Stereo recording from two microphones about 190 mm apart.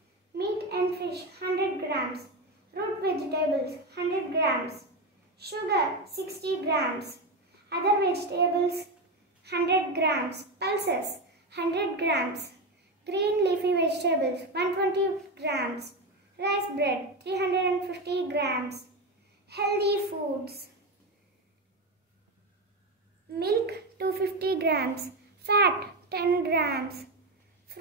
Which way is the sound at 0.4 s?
60° right (ahead or behind).